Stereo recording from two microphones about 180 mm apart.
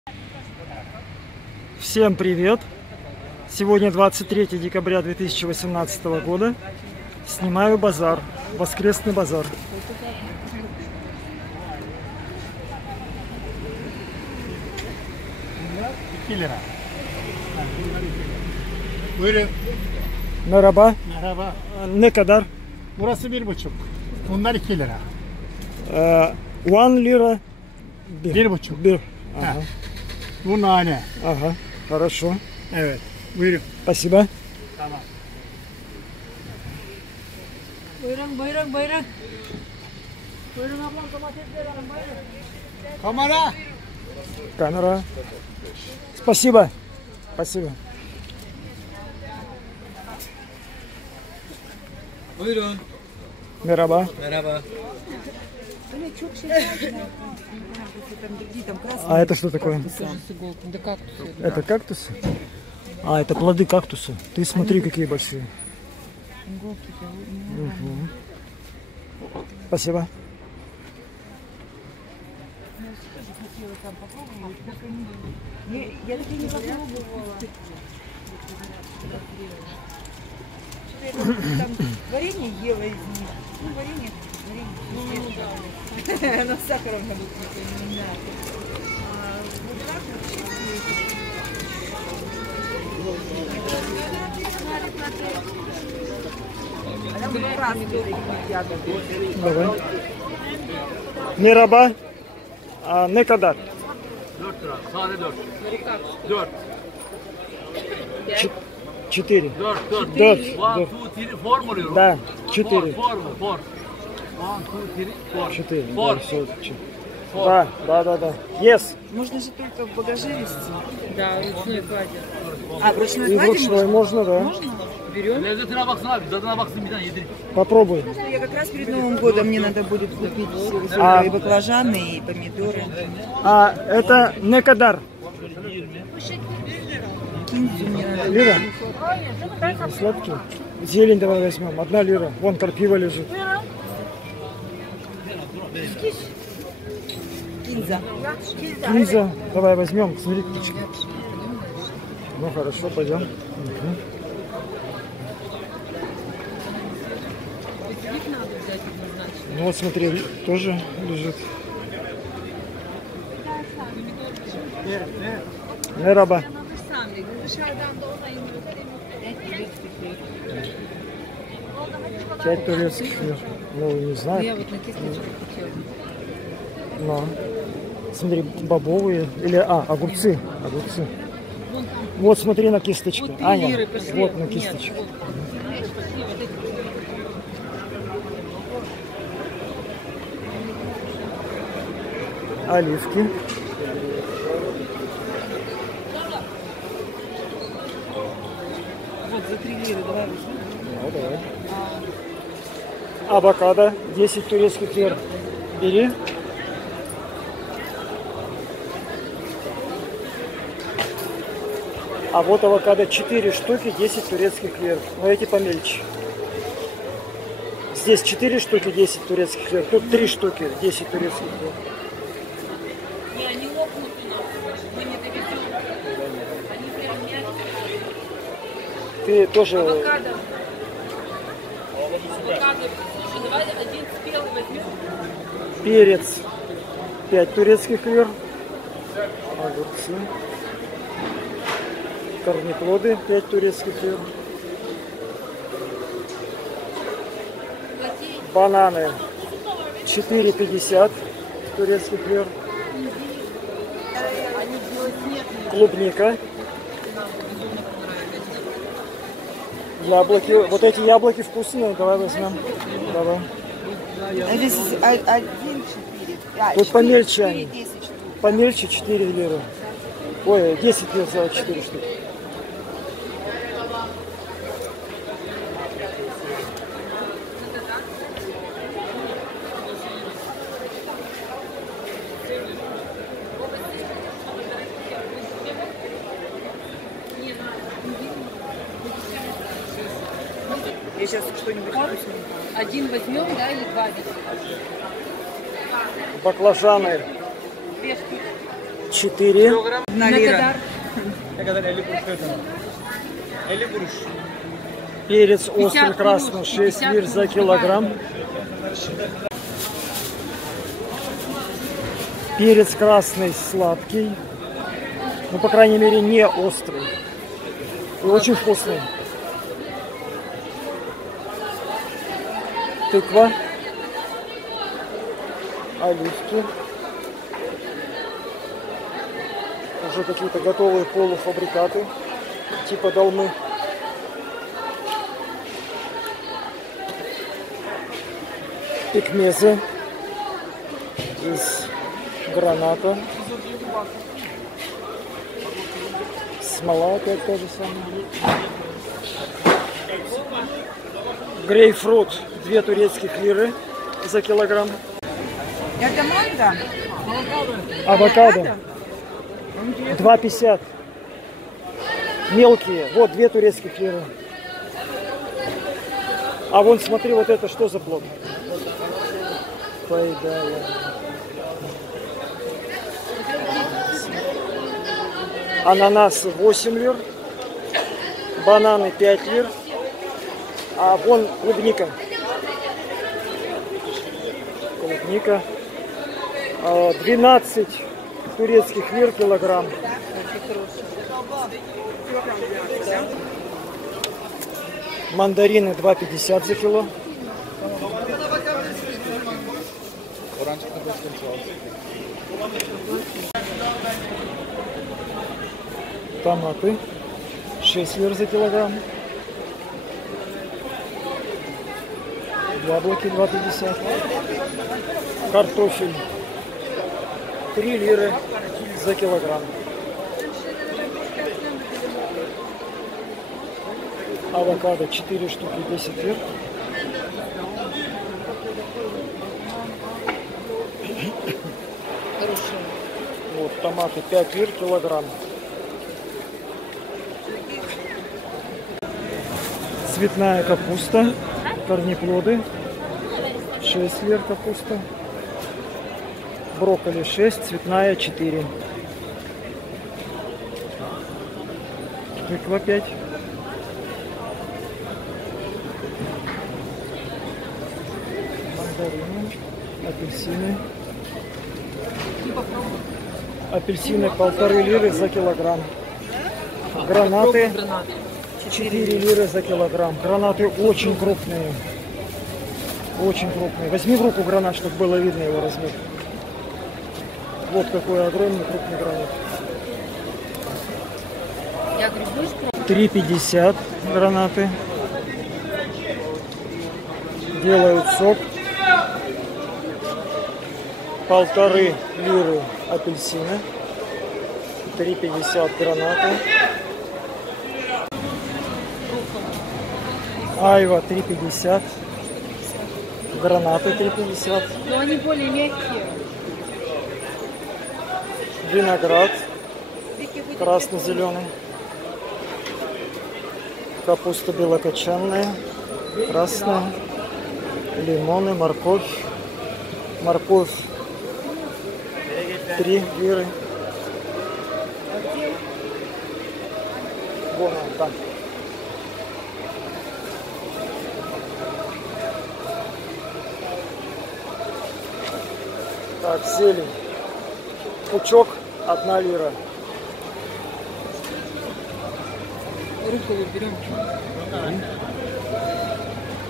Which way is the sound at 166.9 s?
60° right (ahead or behind).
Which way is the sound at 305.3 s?
5° left (ahead or behind).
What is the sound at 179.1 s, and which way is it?
Speech, 20° left (ahead or behind).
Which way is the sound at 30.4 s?
25° right (ahead or behind).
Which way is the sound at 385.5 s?
10° left (ahead or behind).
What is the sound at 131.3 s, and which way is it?
Speech, 45° right (ahead or behind).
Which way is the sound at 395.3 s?
5° left (ahead or behind).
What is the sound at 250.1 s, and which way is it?
Speech, 15° left (ahead or behind).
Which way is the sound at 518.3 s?
Centre (ahead or behind).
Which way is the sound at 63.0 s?
25° left (ahead or behind).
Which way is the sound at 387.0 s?
15° left (ahead or behind).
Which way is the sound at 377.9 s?
60° left (ahead or behind).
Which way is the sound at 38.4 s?
45° left (ahead or behind).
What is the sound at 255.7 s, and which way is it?
Speech, 10° left (ahead or behind).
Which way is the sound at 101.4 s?
40° left (ahead or behind).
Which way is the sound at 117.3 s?
15° left (ahead or behind).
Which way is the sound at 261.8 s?
20° left (ahead or behind).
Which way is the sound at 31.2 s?
35° left (ahead or behind).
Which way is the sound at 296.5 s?
15° left (ahead or behind).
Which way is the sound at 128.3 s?
60° right (ahead or behind).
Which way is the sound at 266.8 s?
20° left (ahead or behind).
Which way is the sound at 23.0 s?
30° right (ahead or behind).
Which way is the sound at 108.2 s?
55° left (ahead or behind).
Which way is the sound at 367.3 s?
10° right (ahead or behind).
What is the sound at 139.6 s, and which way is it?
Speech, 5° left (ahead or behind).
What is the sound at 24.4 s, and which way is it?
Speech, 30° right (ahead or behind).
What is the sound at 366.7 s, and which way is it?
Speech, 5° left (ahead or behind).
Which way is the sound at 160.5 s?
45° left (ahead or behind).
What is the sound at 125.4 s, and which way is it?
Speech, 20° left (ahead or behind).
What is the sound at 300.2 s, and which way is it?
Speech, 65° left (ahead or behind).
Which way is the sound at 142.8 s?
20° left (ahead or behind).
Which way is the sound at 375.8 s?
5° left (ahead or behind).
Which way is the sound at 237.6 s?
15° left (ahead or behind).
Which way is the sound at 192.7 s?
20° left (ahead or behind).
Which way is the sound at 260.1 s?
25° left (ahead or behind).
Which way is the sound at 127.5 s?
30° left (ahead or behind).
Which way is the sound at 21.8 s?
35° left (ahead or behind).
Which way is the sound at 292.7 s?
60° left (ahead or behind).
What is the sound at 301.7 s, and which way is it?
Speech, 25° right (ahead or behind).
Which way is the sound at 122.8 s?
50° right (ahead or behind).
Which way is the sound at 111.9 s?
40° left (ahead or behind).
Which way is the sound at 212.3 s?
10° left (ahead or behind).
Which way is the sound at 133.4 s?
20° left (ahead or behind).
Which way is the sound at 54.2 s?
65° right (ahead or behind).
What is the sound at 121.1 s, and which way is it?
Speech, 80° left.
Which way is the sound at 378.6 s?
Centre (ahead or behind).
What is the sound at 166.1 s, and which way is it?
Speech, 25° left (ahead or behind).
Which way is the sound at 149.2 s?
25° left (ahead or behind).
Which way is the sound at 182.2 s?
30° left (ahead or behind).